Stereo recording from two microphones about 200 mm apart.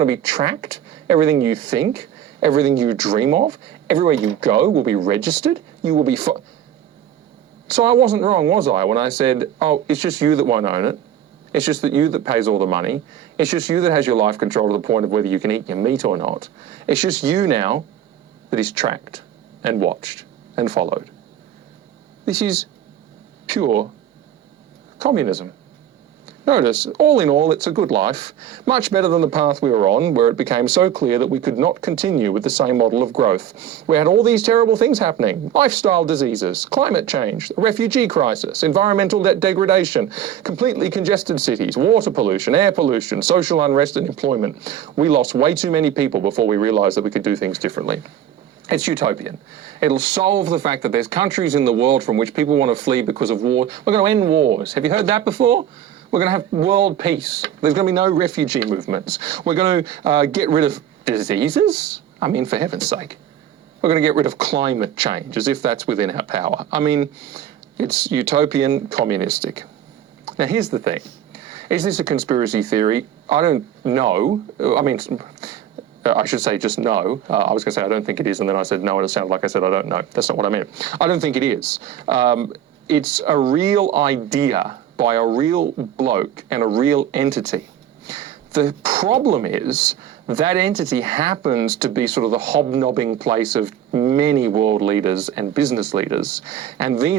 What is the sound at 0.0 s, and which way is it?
Speech, 20° right (ahead or behind).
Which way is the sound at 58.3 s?
20° right (ahead or behind).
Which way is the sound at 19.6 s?
20° right (ahead or behind).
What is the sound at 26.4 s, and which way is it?
Speech, 20° right (ahead or behind).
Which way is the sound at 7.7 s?
20° right (ahead or behind).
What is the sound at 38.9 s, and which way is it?
Speech, 20° right (ahead or behind).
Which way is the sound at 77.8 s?
20° right (ahead or behind).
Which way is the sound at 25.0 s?
20° right (ahead or behind).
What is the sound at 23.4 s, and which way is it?
Speech, 20° right (ahead or behind).